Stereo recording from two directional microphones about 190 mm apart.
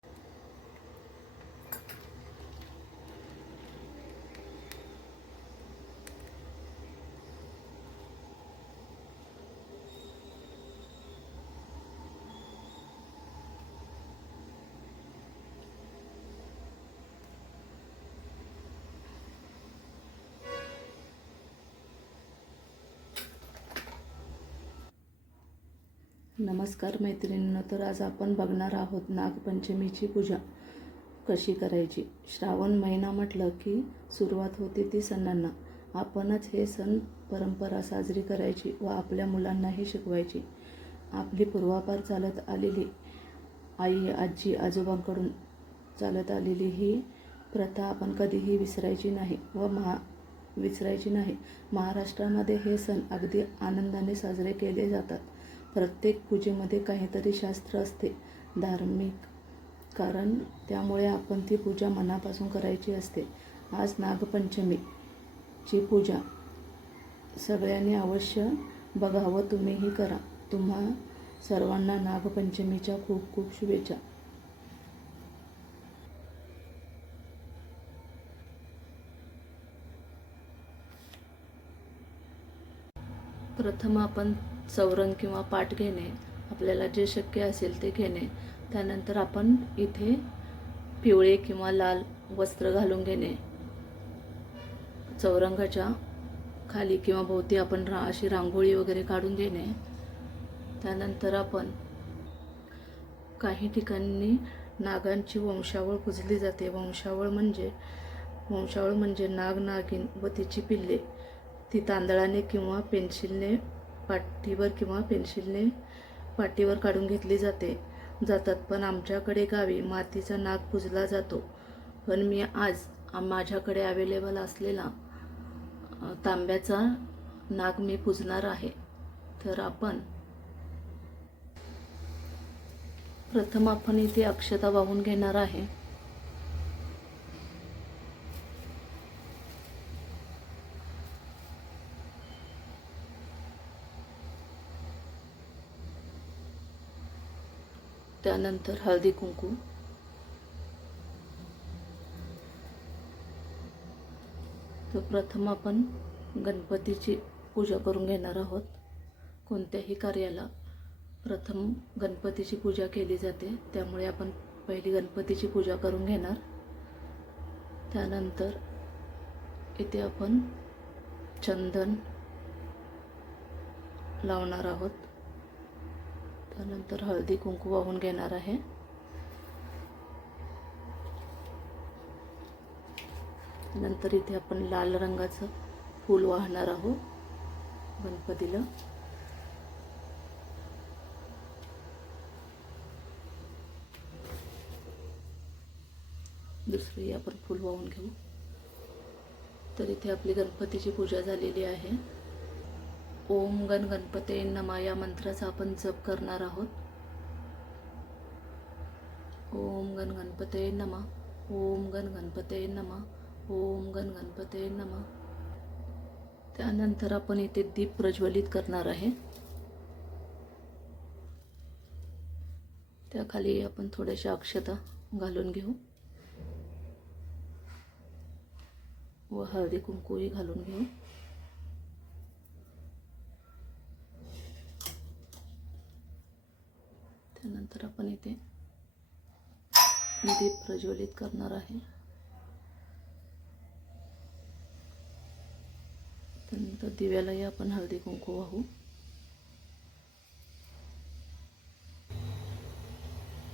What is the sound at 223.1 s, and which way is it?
Speech, 5° right (ahead or behind).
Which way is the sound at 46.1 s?
15° right (ahead or behind).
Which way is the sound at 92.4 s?
5° left (ahead or behind).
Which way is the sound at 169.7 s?
5° right (ahead or behind).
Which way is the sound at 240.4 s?
15° right (ahead or behind).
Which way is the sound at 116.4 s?
Centre (ahead or behind).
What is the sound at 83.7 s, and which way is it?
Speech, centre (ahead or behind).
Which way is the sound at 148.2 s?
Centre (ahead or behind).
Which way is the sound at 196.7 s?
10° left (ahead or behind).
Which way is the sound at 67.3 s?
15° right (ahead or behind).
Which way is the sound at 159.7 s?
Centre (ahead or behind).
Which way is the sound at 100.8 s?
Centre (ahead or behind).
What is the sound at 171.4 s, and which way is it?
A woman's voice, 5° right (ahead or behind).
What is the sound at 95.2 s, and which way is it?
A woman's voice, centre (ahead or behind).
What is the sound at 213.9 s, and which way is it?
Speech, centre (ahead or behind).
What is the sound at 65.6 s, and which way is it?
Speech, 15° right (ahead or behind).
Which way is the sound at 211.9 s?
Centre (ahead or behind).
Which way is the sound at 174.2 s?
Centre (ahead or behind).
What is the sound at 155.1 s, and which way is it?
A woman's voice, 5° left (ahead or behind).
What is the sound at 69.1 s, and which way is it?
A woman's voice, 15° right (ahead or behind).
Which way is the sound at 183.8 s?
15° left (ahead or behind).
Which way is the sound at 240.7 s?
Centre (ahead or behind).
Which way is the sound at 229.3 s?
10° right (ahead or behind).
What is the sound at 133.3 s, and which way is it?
A woman's voice, 10° left (ahead or behind).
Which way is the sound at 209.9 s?
Centre (ahead or behind).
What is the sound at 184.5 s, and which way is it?
A woman's voice, 10° left (ahead or behind).